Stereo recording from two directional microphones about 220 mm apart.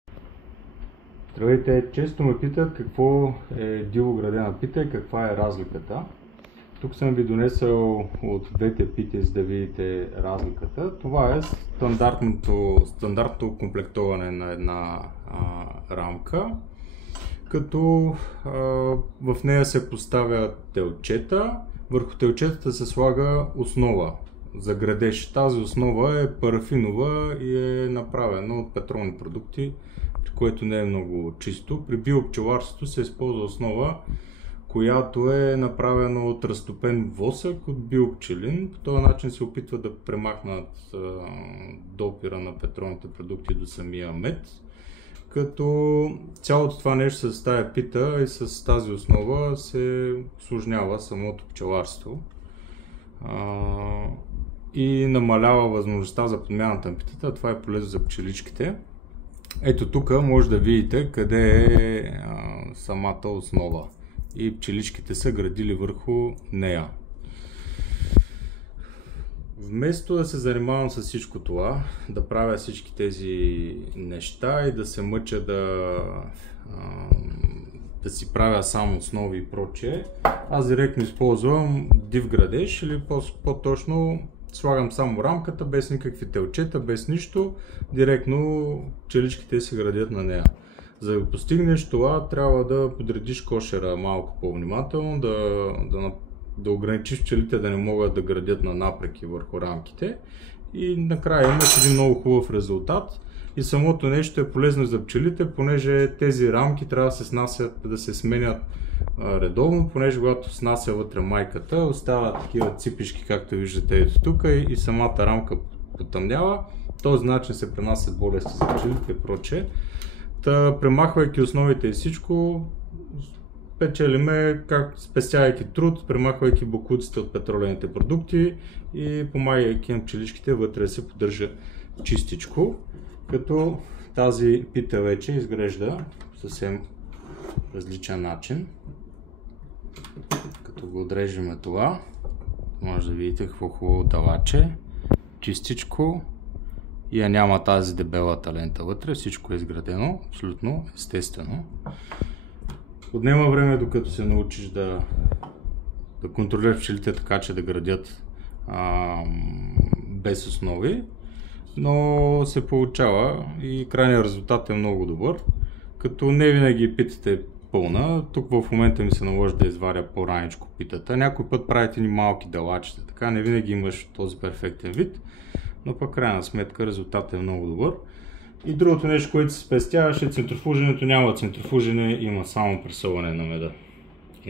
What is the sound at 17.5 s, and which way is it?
Speech, 40° right (ahead or behind).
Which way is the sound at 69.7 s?
40° right (ahead or behind).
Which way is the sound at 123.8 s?
50° right (ahead or behind).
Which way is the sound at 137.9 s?
50° right (ahead or behind).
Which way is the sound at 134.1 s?
45° right (ahead or behind).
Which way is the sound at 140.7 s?
45° right (ahead or behind).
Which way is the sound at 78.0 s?
45° right (ahead or behind).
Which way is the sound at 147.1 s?
45° right (ahead or behind).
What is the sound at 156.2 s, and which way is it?
Speech, 50° right (ahead or behind).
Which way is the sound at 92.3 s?
45° right (ahead or behind).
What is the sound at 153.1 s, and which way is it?
Speech, 45° right (ahead or behind).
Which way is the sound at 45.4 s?
40° right (ahead or behind).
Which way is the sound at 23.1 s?
40° right (ahead or behind).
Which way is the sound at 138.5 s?
55° right (ahead or behind).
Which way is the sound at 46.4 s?
40° right (ahead or behind).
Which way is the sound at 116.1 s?
45° right (ahead or behind).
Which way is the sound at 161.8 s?
45° right (ahead or behind).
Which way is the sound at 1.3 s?
25° right (ahead or behind).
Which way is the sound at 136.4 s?
55° right (ahead or behind).